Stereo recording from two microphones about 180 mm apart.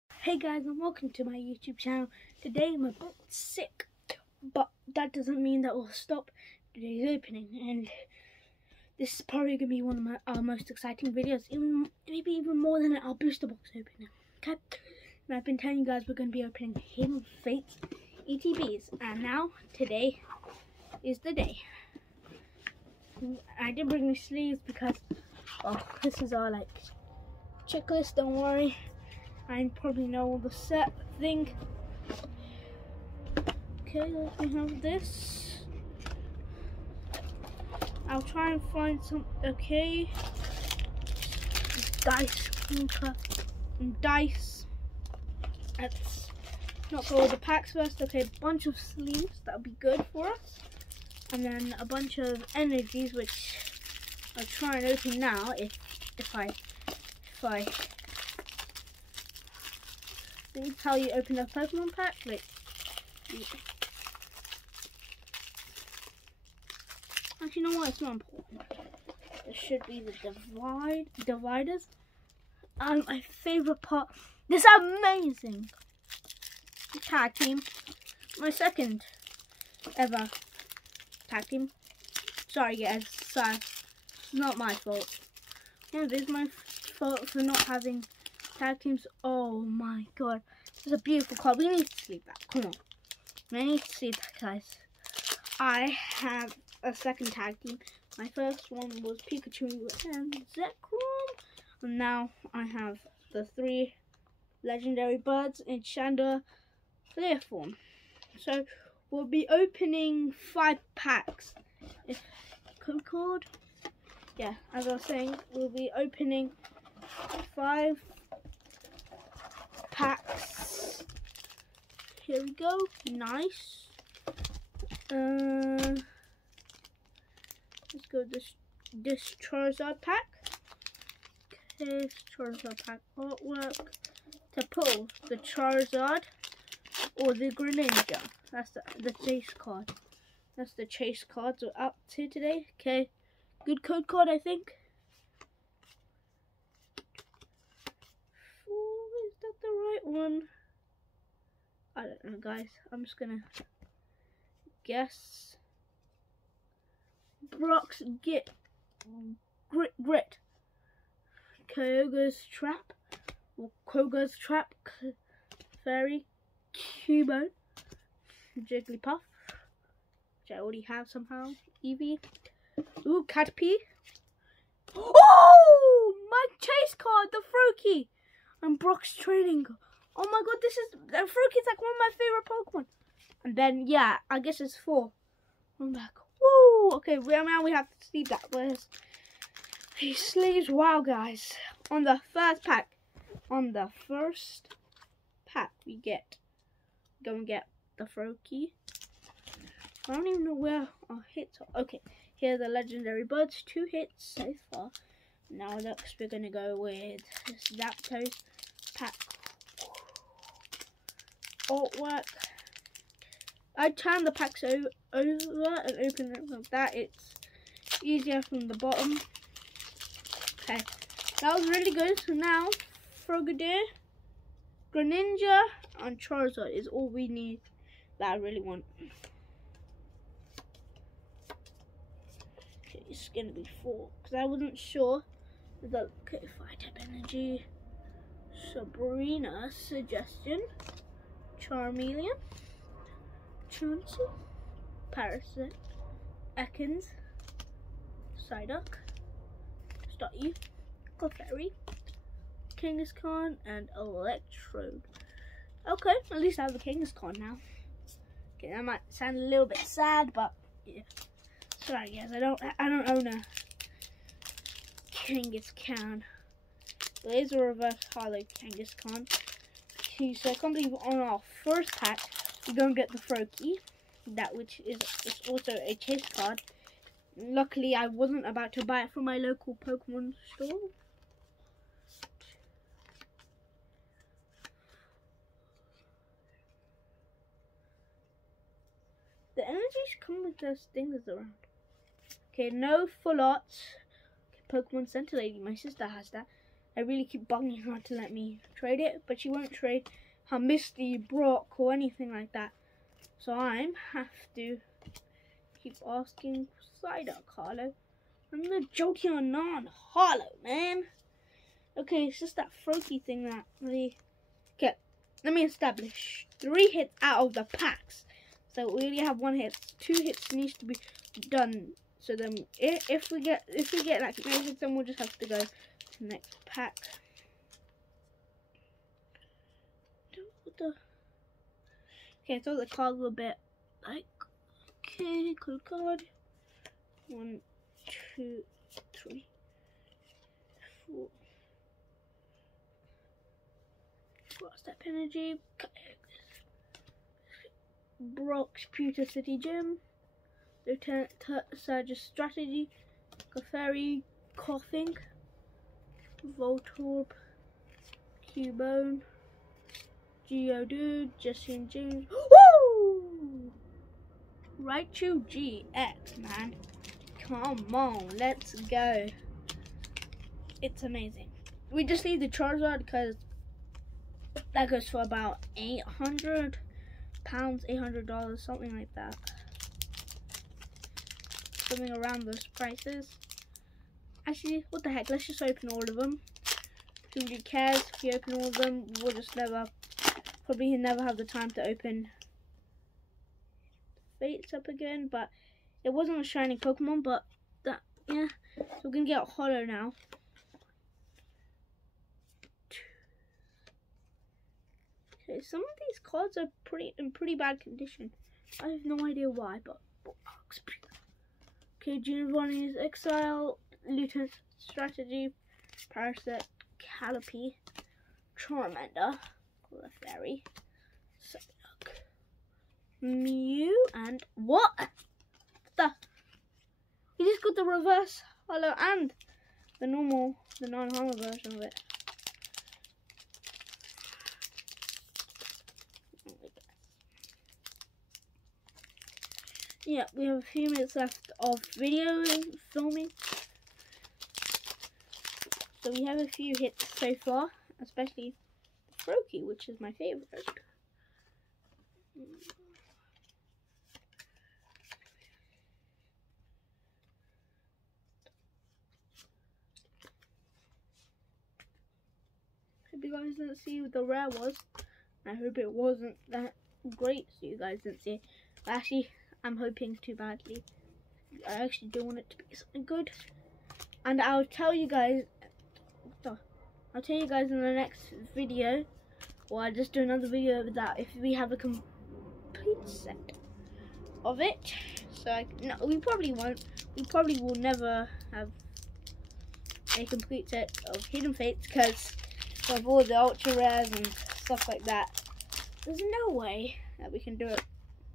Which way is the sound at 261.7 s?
5° left (ahead or behind).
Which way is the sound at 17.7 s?
Centre (ahead or behind).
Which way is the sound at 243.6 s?
10° left (ahead or behind).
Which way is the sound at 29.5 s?
5° left (ahead or behind).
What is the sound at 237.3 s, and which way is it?
Speech, centre (ahead or behind).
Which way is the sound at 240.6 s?
10° right (ahead or behind).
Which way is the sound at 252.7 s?
5° left (ahead or behind).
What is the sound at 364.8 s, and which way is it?
Speech, 5° left (ahead or behind).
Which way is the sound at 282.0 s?
Centre (ahead or behind).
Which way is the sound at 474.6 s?
5° left (ahead or behind).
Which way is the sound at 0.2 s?
5° left (ahead or behind).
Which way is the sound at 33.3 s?
5° left (ahead or behind).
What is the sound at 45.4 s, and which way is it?
Typing, 5° left (ahead or behind).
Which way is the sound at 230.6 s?
5° left (ahead or behind).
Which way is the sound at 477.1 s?
Centre (ahead or behind).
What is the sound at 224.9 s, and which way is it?
Speech, centre (ahead or behind).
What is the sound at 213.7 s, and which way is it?
Speech, 5° left (ahead or behind).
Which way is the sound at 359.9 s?
5° left (ahead or behind).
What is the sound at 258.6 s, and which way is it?
Speech, 5° left (ahead or behind).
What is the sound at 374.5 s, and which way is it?
Speech, 5° left (ahead or behind).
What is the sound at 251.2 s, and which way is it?
Speech, 5° left (ahead or behind).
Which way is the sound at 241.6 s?
10° left (ahead or behind).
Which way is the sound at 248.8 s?
5° right (ahead or behind).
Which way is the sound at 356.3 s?
5° left (ahead or behind).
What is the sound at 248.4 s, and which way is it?
A woman's voice, 5° left (ahead or behind).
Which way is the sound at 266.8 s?
5° left (ahead or behind).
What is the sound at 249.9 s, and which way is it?
Typing, 5° left (ahead or behind).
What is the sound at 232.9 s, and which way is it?
Speech, centre (ahead or behind).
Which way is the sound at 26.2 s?
15° left (ahead or behind).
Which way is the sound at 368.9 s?
Centre (ahead or behind).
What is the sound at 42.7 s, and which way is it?
A woman's voice, 5° right (ahead or behind).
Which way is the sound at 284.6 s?
Centre (ahead or behind).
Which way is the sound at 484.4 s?
Centre (ahead or behind).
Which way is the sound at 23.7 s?
5° left (ahead or behind).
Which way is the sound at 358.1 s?
5° left (ahead or behind).